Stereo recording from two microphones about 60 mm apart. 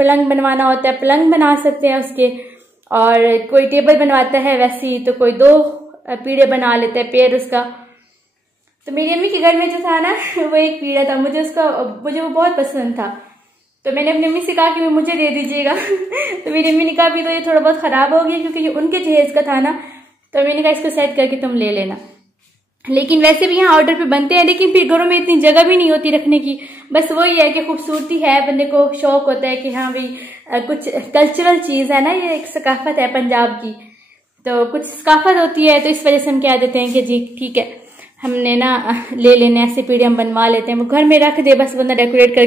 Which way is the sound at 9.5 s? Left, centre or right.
Right.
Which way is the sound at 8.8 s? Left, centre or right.
Right.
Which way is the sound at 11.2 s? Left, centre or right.
Right.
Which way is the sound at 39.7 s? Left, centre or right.
Right.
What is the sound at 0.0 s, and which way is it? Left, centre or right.
A woman's voice, right.